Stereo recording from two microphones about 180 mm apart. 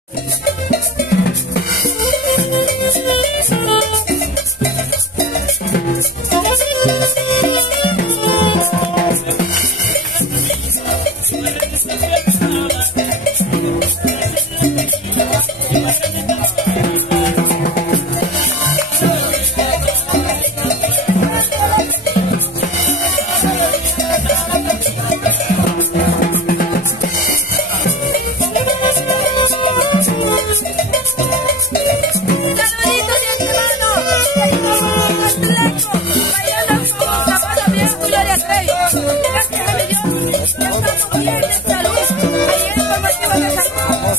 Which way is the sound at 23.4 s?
40° left (ahead or behind).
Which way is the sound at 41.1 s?
10° left (ahead or behind).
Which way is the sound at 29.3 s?
25° left (ahead or behind).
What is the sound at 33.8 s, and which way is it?
Music, 15° left (ahead or behind).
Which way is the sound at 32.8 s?
Centre (ahead or behind).